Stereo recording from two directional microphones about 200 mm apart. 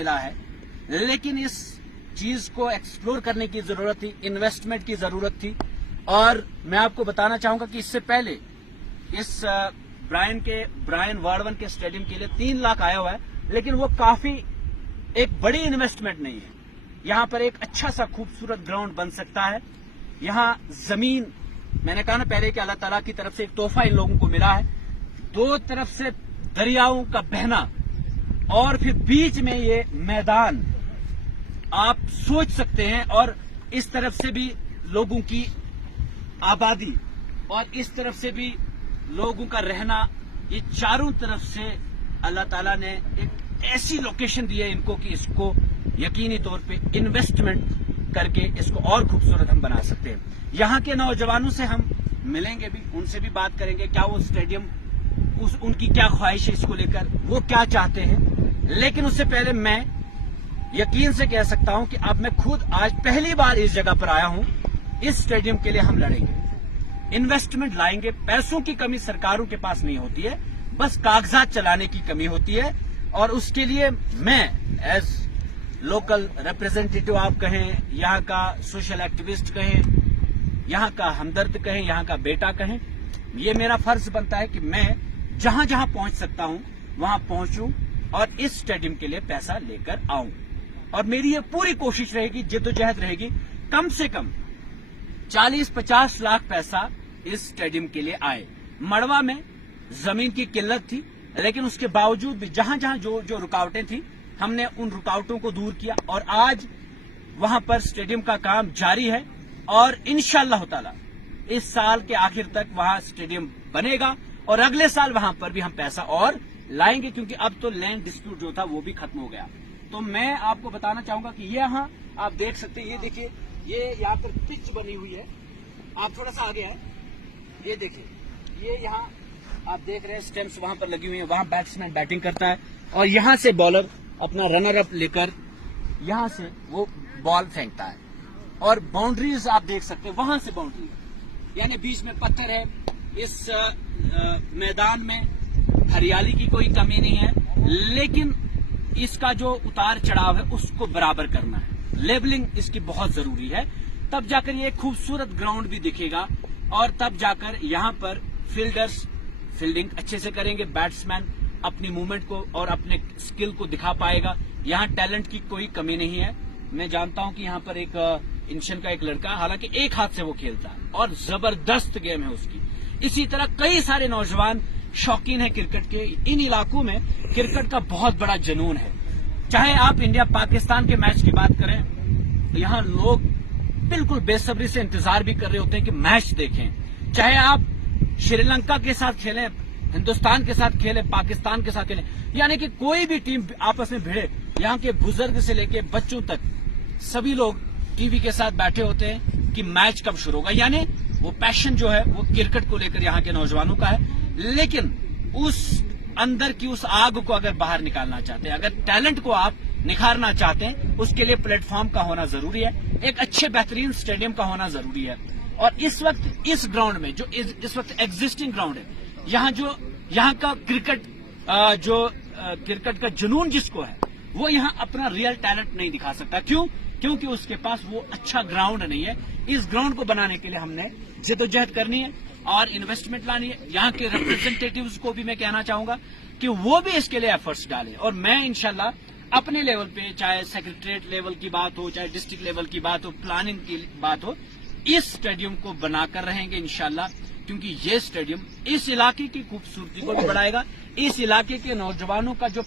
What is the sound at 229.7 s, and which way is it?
Speech, 10° right (ahead or behind).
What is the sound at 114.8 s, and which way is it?
Speech, 10° right (ahead or behind).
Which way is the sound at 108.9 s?
30° right (ahead or behind).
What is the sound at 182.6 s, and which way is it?
Speech, 10° right (ahead or behind).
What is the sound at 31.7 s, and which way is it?
Speech, 10° right (ahead or behind).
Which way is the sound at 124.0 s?
15° right (ahead or behind).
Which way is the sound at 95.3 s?
Centre (ahead or behind).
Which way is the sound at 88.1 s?
5° right (ahead or behind).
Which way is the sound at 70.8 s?
5° right (ahead or behind).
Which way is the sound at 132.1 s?
65° right (ahead or behind).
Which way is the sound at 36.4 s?
20° right (ahead or behind).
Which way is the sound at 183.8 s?
5° right (ahead or behind).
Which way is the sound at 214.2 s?
10° right (ahead or behind).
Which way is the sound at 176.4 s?
15° right (ahead or behind).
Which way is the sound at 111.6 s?
30° right (ahead or behind).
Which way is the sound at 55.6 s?
10° right (ahead or behind).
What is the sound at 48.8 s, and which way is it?
Speech, 10° right (ahead or behind).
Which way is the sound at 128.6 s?
40° right (ahead or behind).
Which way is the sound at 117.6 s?
30° right (ahead or behind).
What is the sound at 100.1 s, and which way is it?
Speech, 5° right (ahead or behind).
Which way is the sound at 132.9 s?
45° right (ahead or behind).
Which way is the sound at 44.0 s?
10° right (ahead or behind).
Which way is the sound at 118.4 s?
10° right (ahead or behind).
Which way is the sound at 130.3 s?
50° right (ahead or behind).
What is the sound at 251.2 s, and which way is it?
Speech, 10° right (ahead or behind).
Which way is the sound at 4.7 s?
10° right (ahead or behind).